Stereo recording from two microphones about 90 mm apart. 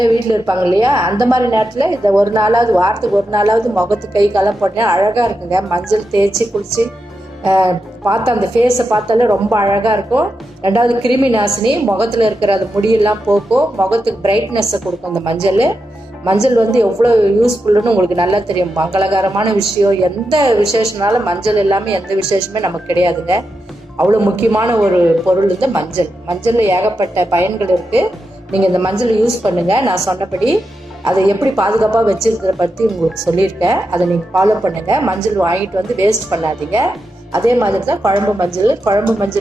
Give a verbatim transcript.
வீட்டில் இருப்பாங்க இல்லையா, அந்த மாதிரி நேரத்தில் இதை ஒரு நாளாவது வாரத்துக்கு ஒரு நாளாவது முகத்துக்கு கை காலம் போட்டேன் அழகாக இருக்குங்க. மஞ்சள் தேய்ச்சி குளித்து பார்த்தா அந்த ஃபேஸை பார்த்தாலே ரொம்ப அழகாக இருக்கும். ரெண்டாவது கிருமி நாசினி, முகத்தில் இருக்கிற அது முடியெல்லாம் போக்கும், முகத்துக்கு பிரைட்னஸை கொடுக்கும் அந்த மஞ்சள். மஞ்சள் வந்து எவ்வளோ யூஸ்ஃபுல்லுன்னு உங்களுக்கு நல்லா தெரியும். மங்களகரமான விஷயம், எந்த விசேஷனாலும் மஞ்சள் இல்லாமல் எந்த விசேஷமே நமக்கு கிடையாதுங்க. அவ்வளோ முக்கியமான ஒரு பொருள் வந்து மஞ்சள். மஞ்சளில் ஏகப்பட்ட பயன்கள் இருக்குது. நீங்கள் இந்த மஞ்சளை யூஸ் பண்ணுங்கள். நான் சொன்னபடி அதை எப்படி பாதுகாப்பாக வச்சுருக்கிறத பற்றி உங்களுக்கு சொல்லியிருக்கேன். அதை நீங்கள் ஃபாலோ பண்ணுங்கள். மஞ்சள் வாங்கிட்டு வந்து வேஸ்ட் பண்ணாதீங்க. அதே மாதிரி தான் குழம்பு மஞ்சள். குழம்பு மஞ்சள்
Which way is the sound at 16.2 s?
50° right (ahead or behind).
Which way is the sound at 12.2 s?
80° right.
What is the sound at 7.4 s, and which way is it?
A woman's voice, 35° right (ahead or behind).